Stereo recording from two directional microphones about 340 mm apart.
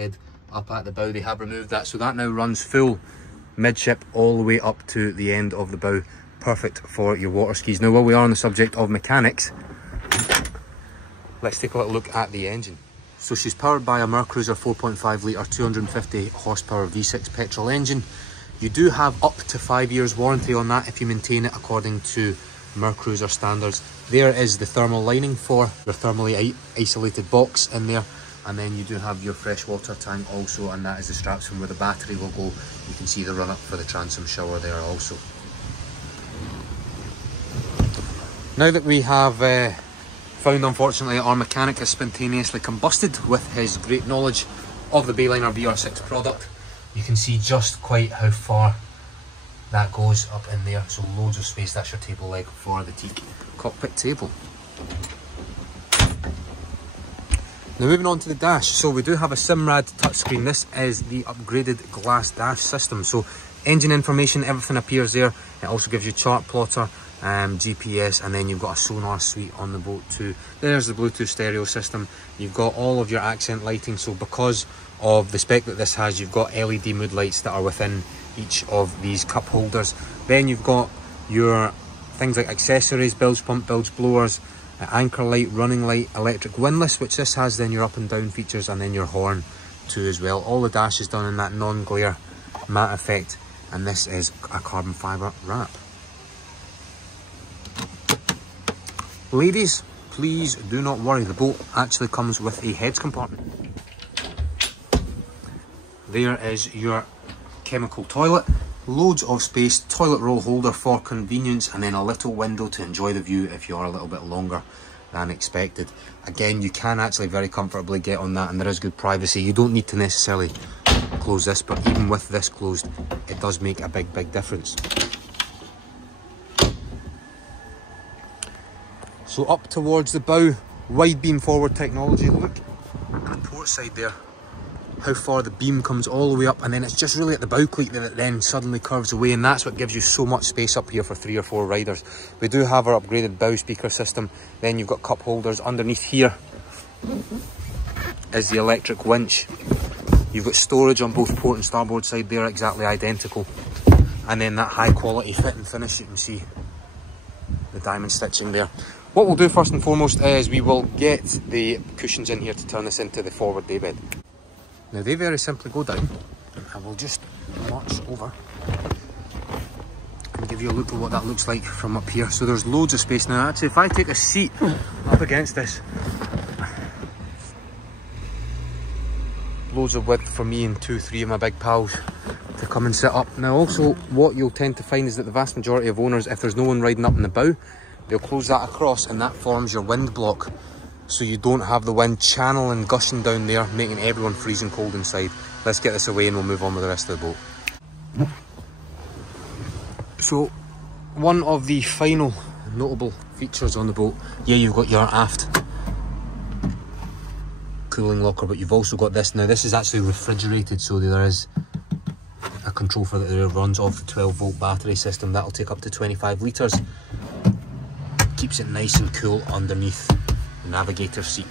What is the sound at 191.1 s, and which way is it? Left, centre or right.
Speech, centre.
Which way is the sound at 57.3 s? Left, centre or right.
Centre.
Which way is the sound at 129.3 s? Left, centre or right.
Centre.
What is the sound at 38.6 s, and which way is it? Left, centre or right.
A man's voice, centre.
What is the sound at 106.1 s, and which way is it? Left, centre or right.
Speech, centre.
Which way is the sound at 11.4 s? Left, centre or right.
Centre.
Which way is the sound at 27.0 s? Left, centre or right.
Centre.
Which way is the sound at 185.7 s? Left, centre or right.
Centre.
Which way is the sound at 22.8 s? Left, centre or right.
Centre.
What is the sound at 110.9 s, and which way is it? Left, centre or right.
Speech, centre.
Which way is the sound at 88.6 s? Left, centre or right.
Centre.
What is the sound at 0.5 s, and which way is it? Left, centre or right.
A man's voice, centre.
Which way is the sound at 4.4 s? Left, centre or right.
Centre.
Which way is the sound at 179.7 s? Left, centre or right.
Centre.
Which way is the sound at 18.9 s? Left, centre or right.
Centre.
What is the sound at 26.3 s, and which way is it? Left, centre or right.
Speech, right.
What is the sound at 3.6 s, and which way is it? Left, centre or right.
Speech, left.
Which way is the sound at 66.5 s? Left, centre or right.
Centre.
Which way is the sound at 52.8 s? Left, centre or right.
Centre.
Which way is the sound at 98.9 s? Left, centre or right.
Centre.